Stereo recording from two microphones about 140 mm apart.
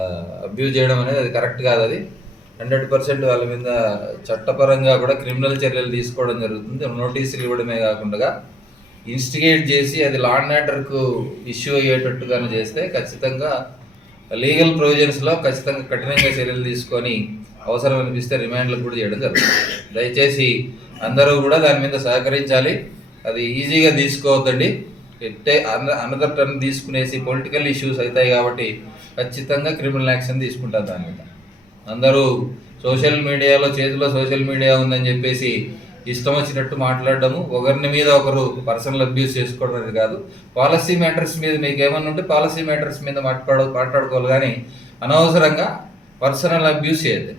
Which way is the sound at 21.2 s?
40° right (ahead or behind).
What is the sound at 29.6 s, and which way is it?
A man's voice, 45° right (ahead or behind).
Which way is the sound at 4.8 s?
35° right (ahead or behind).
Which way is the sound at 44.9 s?
40° right (ahead or behind).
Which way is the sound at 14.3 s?
40° right (ahead or behind).